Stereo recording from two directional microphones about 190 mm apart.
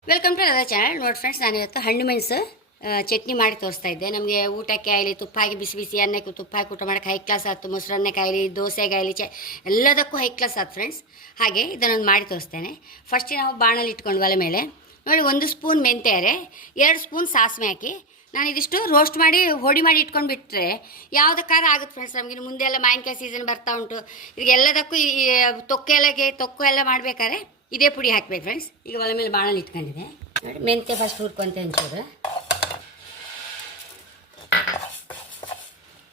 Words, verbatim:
Welcome to other channel. ನೋಡಿ friends, ನಾನು ಇವತ್ತು ಹಣ್ಣು ಮೆಣಸು ಚಟ್ನಿ ಮಾಡಿ ತೋರಿಸ್ತಾ ಇದ್ದೆ. ನಮಗೆ ಊಟಕ್ಕೆ ಆಗಲಿ, ತುಪ್ಪ ಹಾಕಿ ಬಿಸಿ ಬಿಸಿ ಅನ್ನಕ್ಕೆ ತುಪ್ಪ ಹಾಕಿ ಊಟ ಮಾಡೋಕ್ಕೆ ಹೈ ಕ್ಲಾಸ್ ಆಯ್ತು. ಮೊಸರನ್ನಕ್ಕೆ ಆಗಲಿ, ದೋಸೆಗೆ ಆಗಲಿ, ಚ ಎಲ್ಲದಕ್ಕೂ ಹೈ ಕ್ಲಾಸ್ ಆಯ್ತು ಫ್ರೆಂಡ್ಸ್. ಹಾಗೆ ಇದನ್ನೊಂದು ಮಾಡಿ ತೋರಿಸ್ತೇನೆ. ಫಸ್ಟ್ ನಾವು ಬಾಣಲ್ಲಿ ಇಟ್ಕೊಂಡು ಒಲೆ ಮೇಲೆ ನೋಡಿ ಒಂದು ಸ್ಪೂನ್ ಮೆಂತ್ಯ, ಎರಡು ಸ್ಪೂನ್ ಸಾಸಿವೆ ಹಾಕಿ ನಾನು ಇದಿಷ್ಟು ರೋಸ್ಟ್ ಮಾಡಿ ಹೊಡಿ ಮಾಡಿ ಇಟ್ಕೊಂಡು ಬಿಟ್ಟರೆ ಯಾವುದೇ ಖಾರ ಆಗುತ್ತೆ ಫ್ರೆಂಡ್ಸ್. ನಮಗಿನ್ನು ಮುಂದೆ ಎಲ್ಲ ಮಾವಿನಕಾಯಿ ಸೀಸನ್ ಬರ್ತಾ ಉಂಟು. ಇದೆಲ್ಲದಕ್ಕೂ ಈ ತೊಕ್ಕು ಎಲ್ಲಗೆ ತೊಕ್ಕು ಎಲ್ಲ ಮಾಡಬೇಕಾದ್ರೆ ಇದೇ ಪುಡಿ ಹಾಕಬೇಕು ಫ್ರೆಂಡ್ಸ್. ಈಗ ಒಲೆ ಮೇಲೆ ಬಾಣಲ್ಲಿ ಇಟ್ಕೊಂಡಿದೆ ನೋಡಿ. ಮೆಂತ್ಯ ಫಸ್ಟ್ ಹುರ್ಕೊಂತೆ ಒಂಚೂರು,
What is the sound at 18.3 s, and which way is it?
A woman's voice, 50° left (ahead or behind).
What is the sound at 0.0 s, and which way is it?
A woman's voice, 50° left (ahead or behind).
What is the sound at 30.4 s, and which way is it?
A woman's voice, 30° right (ahead or behind).